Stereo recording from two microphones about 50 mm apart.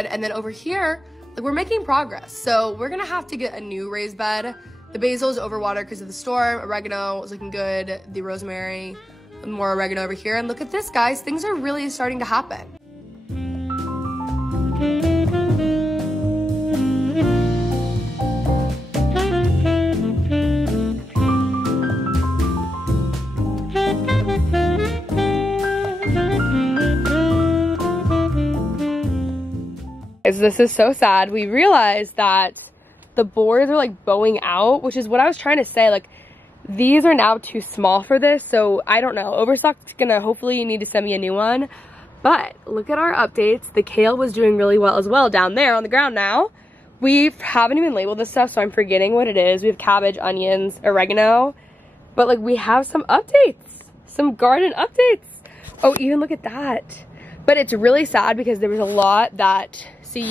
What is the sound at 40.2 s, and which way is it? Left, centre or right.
A woman's voice, left.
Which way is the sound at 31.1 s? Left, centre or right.
Left.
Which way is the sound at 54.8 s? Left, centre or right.
Left.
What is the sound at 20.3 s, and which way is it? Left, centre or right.
Music, centre.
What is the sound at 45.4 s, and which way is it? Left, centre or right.
A woman's voice, left.